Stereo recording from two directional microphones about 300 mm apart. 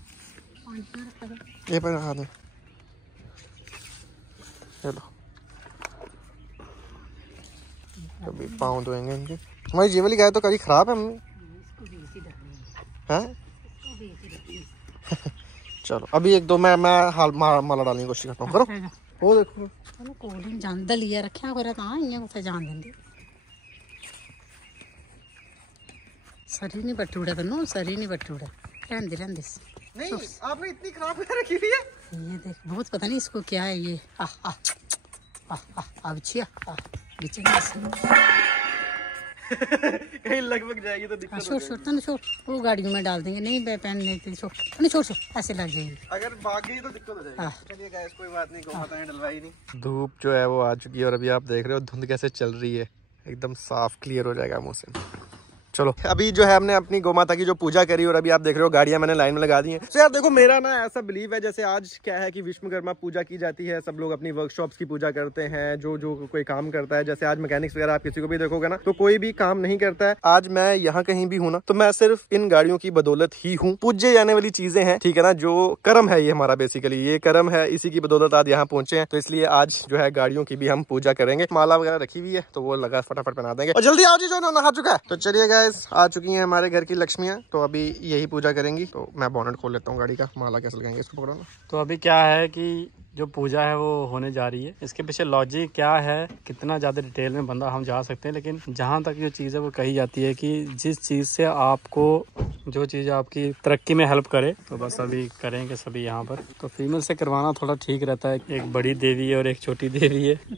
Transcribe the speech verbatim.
ये पर रखा दे, चलो अभी पाँव धोएंगे इनके। हमारी ये वाली गाय तो कभी खराब है मम्मी, हैं? चलो अभी एक दो मैं मैं हाल माला डालने की कोशिश करता हूँ। करो वो देखो कोल्ड जान दलिया रखा कर इं जान देंगे। सरी नहीं बट्टी उड़ा तनु, सरी नहीं बट्टी उड़ा रहंदी रहंदी नहीं। आपने इतनी खराब कर रखी हुई है, ये देख बहुत पता नहीं इसको क्या है ये। आ आ आ आ अब छिया आ बीच में कहीं लगभग जाएगी तो दिक्कत। छोड़ छोड़ तनु छोड़, वो गाड़ियों में डाल देंगे। नहीं पहन नहीं थी, छोड़ तनु छोड़ छोड़, ऐसे लग जाएगी। अगर भाग गई तो दिक्कत हो जाएगी। चलिए गाइस कोई बात नहीं, घुमाता है डलवाई नहीं। धूप जो है वो आ चुकी है और अभी आप देख रहे हो धुंध कैसे चल रही है, एकदम साफ क्लियर हो जाएगा मौसम। चलो अभी जो है हमने अपनी गौ माता की जो पूजा करी और अभी आप देख रहे हो गाड़ियां मैंने लाइन में लगा दी हैं। तो यार देखो मेरा ना ऐसा बिलीव है, जैसे आज क्या है कि विश्वकर्मा पूजा की जाती है, सब लोग अपनी वर्कशॉप्स की पूजा करते हैं, जो जो कोई काम करता है। जैसे आज मैकेनिक्स वगैरह आप किसी को भी देखोगे ना तो कोई भी काम नहीं करता है। आज मैं यहाँ कहीं भी हूँ ना तो मैं सिर्फ इन गाड़ियों की बदौलत ही हूँ। पूजे जाने वाली चीजें हैं, ठीक है ना, जो कर्म है ये हमारा, बेसिकली ये कर्म है, इसी की बदौलत आज यहाँ पहुंचे हैं। तो इसलिए आज जो है गाड़ियों की भी हम पूजा करेंगे। माला वगैरह रखी हुई है तो वो लगा फटाफट बना देंगे और जल्दी आओ जी, जो नहा चुका है। तो चलिए गाइस आ चुकी है हमारे घर की लक्ष्मियां, तो अभी यही पूजा करेंगी। तो मैं बोनट खोल लेता हूँ गाड़ी का, माला कैसे लगाएंगे इसको पकड़ो ना। तो अभी क्या है कि जो पूजा है वो होने जा रही है, इसके पीछे लॉजिक क्या है कितना ज्यादा डिटेल में बंदा हम जा सकते हैं, लेकिन जहाँ तक जो चीज़ है वो कही जाती है कि जिस चीज़ से आपको जो चीज़ आपकी तरक्की में हेल्प करे तो बस अभी करेंगे सभी यहाँ पर। तो फीमेल से करवाना थोड़ा ठीक रहता है, एक बड़ी देवी है और एक छोटी देवी है,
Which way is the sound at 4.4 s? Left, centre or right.
Left.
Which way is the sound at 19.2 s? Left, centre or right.
Left.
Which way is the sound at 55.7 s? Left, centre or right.
Centre.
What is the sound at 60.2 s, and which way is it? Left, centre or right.
Speech, left.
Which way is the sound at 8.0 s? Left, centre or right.
Centre.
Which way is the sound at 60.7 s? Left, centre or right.
Centre.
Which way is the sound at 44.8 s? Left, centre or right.
Centre.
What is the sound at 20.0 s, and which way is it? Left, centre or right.
Speech, centre.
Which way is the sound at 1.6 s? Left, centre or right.
Centre.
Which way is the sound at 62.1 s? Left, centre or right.
Centre.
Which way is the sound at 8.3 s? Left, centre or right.
Centre.